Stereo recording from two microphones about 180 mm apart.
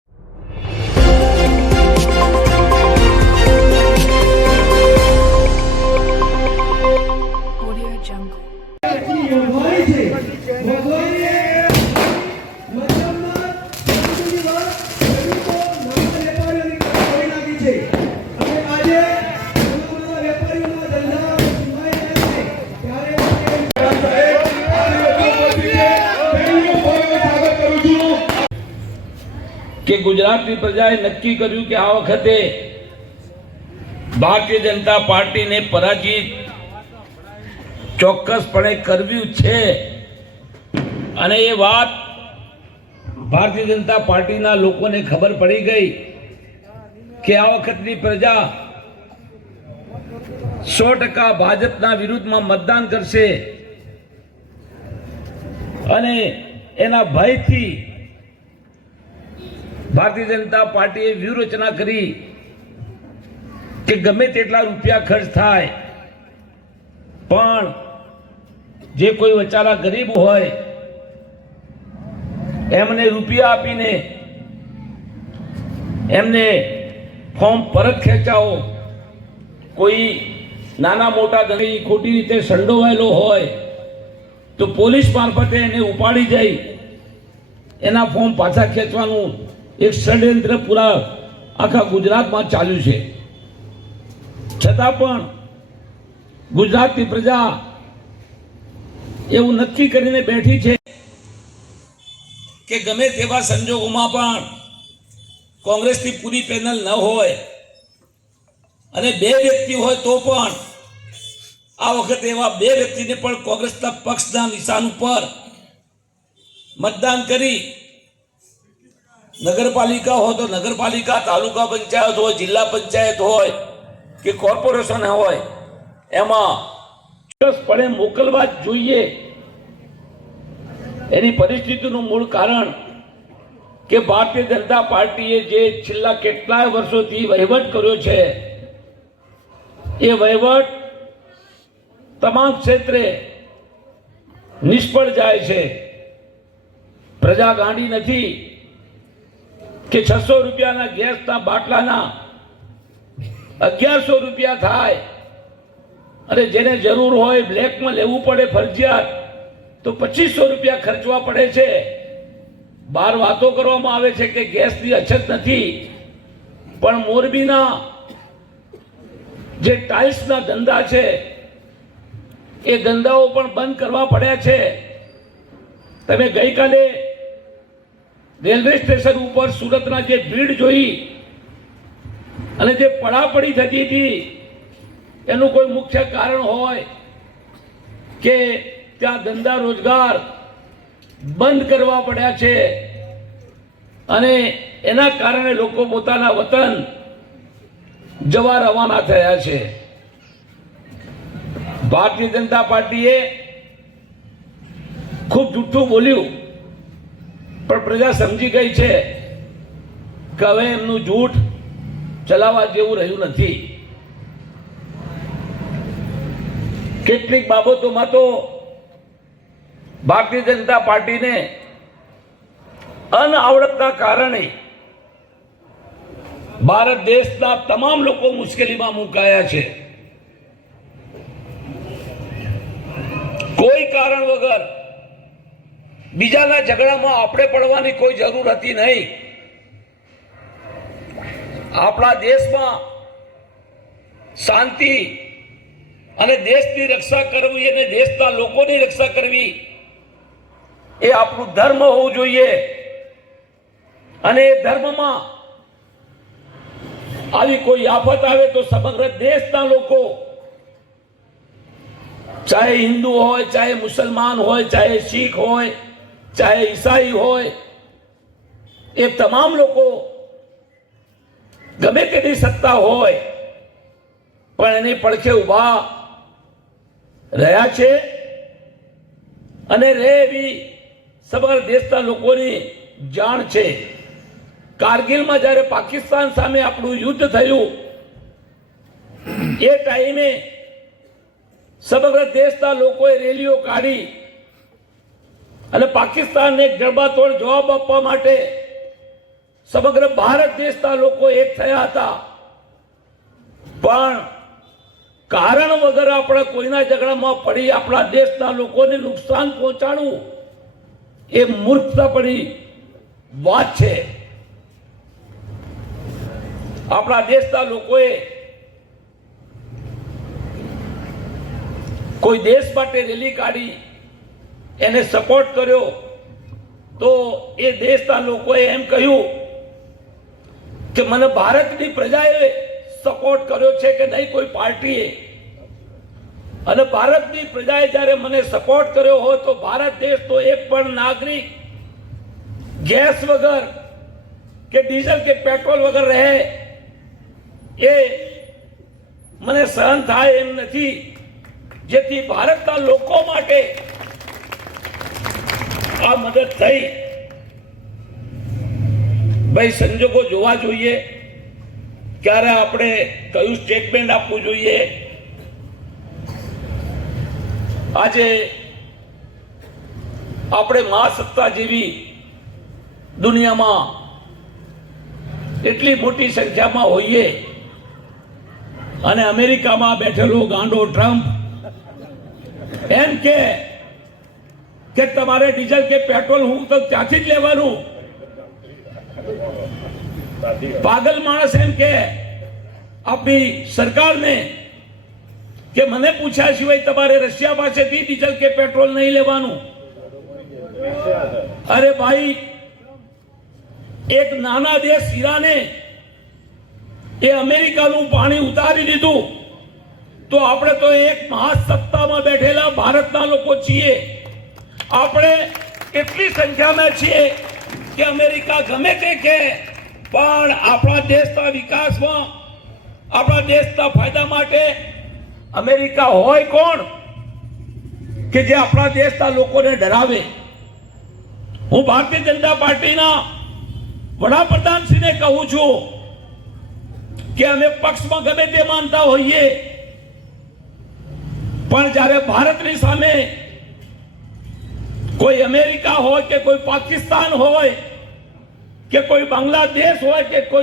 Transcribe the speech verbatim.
કે ગુજરાતની પ્રજાએ નક્કી કર્યું કે આ વખતે ભારતીય જનતા પાર્ટીને પરાજિત ચોક્કસપણે કરવી છે અને એ વાત ભારતીય જનતા પાર્ટીના લોકોને ખબર પડી ગઈ કે આ વખતની પ્રજા સો ટકા ભાજપના વિરુદ્ધમાં મતદાન કરશે અને એના ભયથી ભારતીય જનતા પાર્ટીએ વ્યૂહરચના કરી કે ગમે તેટલા રૂપિયા ખર્ચ થાય પણ જે કોઈ વચારા ગરીબ હોય એમને રૂપિયા આપીને એમને ફોર્મ પરત ખેંચાવો. કોઈ નાના મોટા ગરીબ ખોટી રીતે સંડોવાયેલો હોય તો પોલીસ મારફતે એને ઉપાડી જાય એના ફોર્મ પાછા ખેંચવાનું એક ષડયંત્ર પૂરા આખા ગુજરાતમાં ચાલ્યું છે. છતાં પણ ગુજરાતની પ્રજા એવું નક્કી કરીને બેઠી છે કે ગમે તેવા સંજોગોમાં પણ કોંગ્રેસની પૂરી પેનલ ન હોય અને બે વ્યક્તિ હોય તો પણ આ વખતે એવા બે વ્યક્તિને પણ કોંગ્રેસના પક્ષના નિશાન ઉપર મતદાન કરી નગરપાલિકા હોય તો નગરપાલિકા, તાલુકા પંચાયત હોય, જિલ્લા પંચાયત હોય કે કોર્પોરેશન હોય એમાં ચોક્કસપણે મોકલવા જ જોઈએ. એની પરિસ્થિતિનું મૂળ કારણ કે ભારતીય જનતા પાર્ટીએ જે છેલ્લા કેટલાય વર્ષોથી વહીવટ કર્યો છે એ વહીવટ તમામ ક્ષેત્રે નિષ્ફળ જાય છે. પ્રજા ગાંડી નથી કે છસો રૂપિયાના ગેસના બાટલાના અગિયારસો રૂપિયા થાય અને જેને જરૂર હોય બ્લેકમાં લેવું પડે ફરજિયાત તો પચીસો રૂપિયા ખર્ચવા પડે છે. બહાર વાતો કરવામાં આવે છે કે ગેસની અછત નથી પણ મોરબીના જે ટાઇલ્સના ધંધા છે એ ધંધાઓ પણ બંધ કરવા પડ્યા છે. તમે ગઈકાલે રેલવે સ્ટેશન ઉપર સુરતના જે ભીડ જોઈ અને જે પડાપડી થતી હતી એનું કોઈ મુખ્ય કારણ હોય કે ત્યાં ધંધા રોજગાર બંધ કરવા પડ્યા છે અને એના કારણે લોકો પોતાના વતન જવા રવાના થયા છે. ભારતીય જનતા પાર્ટીએ ખૂબ જૂઠું બોલ્યું પણ પ્રજા સમજી ગઈ છે કે હવે એમનું જૂઠ ચલાવવા જેવું રહ્યું નથી. કેટલીક બાબતોમાં તો ભારતીય જનતા પાર્ટીને અનાવડતના કારણે ભારત દેશના તમામ લોકો મુશ્કેલીમાં મુકાયા છે. કોઈ કારણ વગર બીજાના ઝઘડામાં આપણે પડવાની કોઈ જરૂર હતી નહીં. આપણા દેશમાં શાંતિ અને દેશની રક્ષા કરવી અને દેશના લોકોની રક્ષા કરવી એ આપણું ધર્મ હોવું જોઈએ. અને એ ધર્મમાં આવી કોઈ આફત આવે તો સમગ્ર દેશના લોકો, ચાહે હિન્દુ હોય, ચાહે મુસલમાન હોય, ચાહે શીખ હોય, ચાહે ઈસાઈ હોય, એ તમામ લોકો ગમે તેની સત્તા હોય પણ એની પડખે ઉભા રહ્યા છે. અને રે એવી સમગ્ર દેશના લોકોની જાણ છે. કારગિલમાં જ્યારે પાકિસ્તાન સામે આપણું યુદ્ધ થયું એ ટાઈમે સમગ્ર દેશના લોકોએ રેલીઓ કાઢી અને પાકિસ્તાનને એક જડબાતોડ જવાબ આપવા માટે સમગ્ર ભારત દેશના લોકો એક થયા હતા. પણ કારણ વગર આપણે કોઈના ઝઘડામાં પડી આપણા દેશના લોકોને નુકસાન પહોંચાડવું એ મૂર્ખતાપણી વાત છે. આપણા દેશના લોકોએ કોઈ દેશ માટે રેલી કાઢી, એને સપોર્ટ કર્યો તો એ દેશના લોકોએ એમ કહ્યું કે મને ભારતની પ્રજાએ સપોર્ટ કર્યો છે કે નહીં કોઈ પાર્ટીએ. અને ભારતની પ્રજાએ જ્યારે મને સપોર્ટ કર્યો હોય તો ભારત દેશનો એક પણ નાગરિક ગેસ વગર કે ડીઝલ કે પેટ્રોલ વગર રહે એ મને સહન થાય એમ નથી. જેથી ભારતના લોકો માટે આ મદદ થઈ. ભાઈ, સંજોગો જોવા જોઈએ, ક્યારે આપણે કયું સ્ટેટમેન્ટ આપવું જોઈએ. આજે આપણે મહાસત્તા જેવી દુનિયામાં એટલી મોટી સંખ્યામાં હોઈએ અને અમેરિકામાં બેઠેલો ગાંડો ટ્રમ્પ એમ કે કે તમારે ડીઝલ કે પેટ્રોલ હું તો ત્યાંથી જ લેવાનું. પાગલ માણસ એમ કે આપણી સરકારને કે મને પૂછ્યા સિવાય તમારે રશિયા પાસેથી ડીઝલ કે પેટ્રોલ નહીં લેવાનું. અરે ભાઈ, એક નાના દેશ ઈરાને એ અમેરિકાનું પાણી ઉતારી દીધું તો આપણે તો એક મહાસત્તામાં બેઠેલા ભારતના લોકો છીએ. આપણે એટલી સંખ્યામાં છીએ કે અમેરિકા ગમે તે કહે પણ આપણા દેશના વિકાસમાં, આપણા દેશના ફાયદા માટે અમેરિકા હોય કોણ કે જે આપણા દેશના લોકોને ડરાવે. હું ભારતીય જનતા પાર્ટીના વડાપ્રધાનશ્રીને કહું છું કે અમે પક્ષમાં ગમે તે માનતા હોઈએ પણ જ્યારે ભારતની સામે કોઈ અમેરિકા હોય કે કોઈ પાકિસ્તાન હોય કે કોઈ બાંગ્લાદેશ હોય કે કોઈ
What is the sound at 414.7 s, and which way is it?
A man's voice, 30° right (ahead or behind).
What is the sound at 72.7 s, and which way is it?
A man's voice, 15° left (ahead or behind).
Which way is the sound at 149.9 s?
25° right (ahead or behind).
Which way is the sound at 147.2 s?
25° right (ahead or behind).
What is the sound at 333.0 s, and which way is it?
A man's voice, 25° right (ahead or behind).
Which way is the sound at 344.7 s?
25° right (ahead or behind).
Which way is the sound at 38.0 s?
10° left (ahead or behind).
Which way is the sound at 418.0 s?
40° left (ahead or behind).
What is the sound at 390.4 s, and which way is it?
A man's voice, 30° right (ahead or behind).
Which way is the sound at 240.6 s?
65° left (ahead or behind).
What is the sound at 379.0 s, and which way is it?
A man's voice, 30° right (ahead or behind).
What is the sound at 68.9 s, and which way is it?
A man's voice, 40° left (ahead or behind).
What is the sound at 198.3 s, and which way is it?
A man's voice, 25° right (ahead or behind).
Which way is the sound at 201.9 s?
25° right (ahead or behind).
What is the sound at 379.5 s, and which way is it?
A man's voice, 30° right (ahead or behind).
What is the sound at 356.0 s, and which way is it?
A man's voice, 45° right (ahead or behind).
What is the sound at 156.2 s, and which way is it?
A man's voice, 25° right (ahead or behind).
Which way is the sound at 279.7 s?
30° right (ahead or behind).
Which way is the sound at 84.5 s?
30° right (ahead or behind).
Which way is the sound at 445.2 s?
30° right (ahead or behind).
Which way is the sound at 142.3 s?
25° right (ahead or behind).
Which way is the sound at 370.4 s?
30° right (ahead or behind).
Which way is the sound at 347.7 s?
30° right (ahead or behind).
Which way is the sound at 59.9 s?
60° left (ahead or behind).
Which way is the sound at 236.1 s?
50° left (ahead or behind).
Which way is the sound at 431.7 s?
30° right (ahead or behind).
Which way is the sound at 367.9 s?
30° right (ahead or behind).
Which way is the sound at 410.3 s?
30° right (ahead or behind).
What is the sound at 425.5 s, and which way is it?
A man's voice, 20° left (ahead or behind).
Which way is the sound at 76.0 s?
10° left (ahead or behind).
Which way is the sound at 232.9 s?
40° left (ahead or behind).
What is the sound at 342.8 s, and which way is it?
A man's voice, 25° right (ahead or behind).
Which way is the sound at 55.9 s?
40° left (ahead or behind).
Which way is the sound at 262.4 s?
30° right (ahead or behind).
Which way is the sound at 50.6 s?
65° left (ahead or behind).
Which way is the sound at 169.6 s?
25° right (ahead or behind).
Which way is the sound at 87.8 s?
25° right (ahead or behind).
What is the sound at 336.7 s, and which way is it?
A man's voice, 25° right (ahead or behind).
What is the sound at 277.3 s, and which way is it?
A man's voice, 25° right (ahead or behind).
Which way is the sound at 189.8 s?
25° right (ahead or behind).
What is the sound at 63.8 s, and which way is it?
A man's voice, 60° left (ahead or behind).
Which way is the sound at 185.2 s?
25° right (ahead or behind).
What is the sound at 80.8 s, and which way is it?
A man's voice, 30° right (ahead or behind).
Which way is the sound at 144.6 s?
25° right (ahead or behind).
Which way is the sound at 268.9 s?
25° right (ahead or behind).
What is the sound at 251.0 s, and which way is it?
A man's voice, 15° left (ahead or behind).